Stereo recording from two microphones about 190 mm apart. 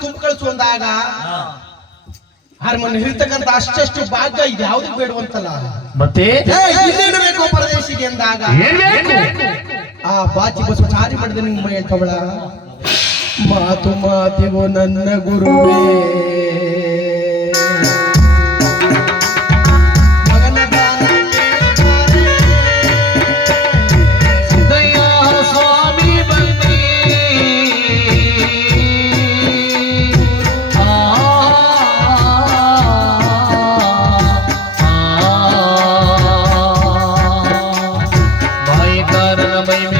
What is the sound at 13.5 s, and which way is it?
Speech, 60° left (ahead or behind).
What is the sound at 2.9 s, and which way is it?
Speech, 60° left (ahead or behind).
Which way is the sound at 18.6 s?
60° left (ahead or behind).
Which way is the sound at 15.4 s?
20° left (ahead or behind).